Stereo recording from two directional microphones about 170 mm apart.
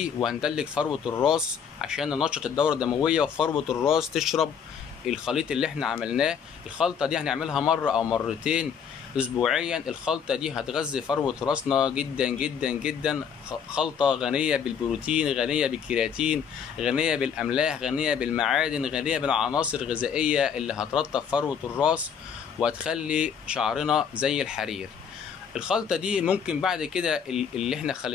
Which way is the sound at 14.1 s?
5° right (ahead or behind).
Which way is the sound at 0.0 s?
5° right (ahead or behind).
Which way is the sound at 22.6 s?
5° right (ahead or behind).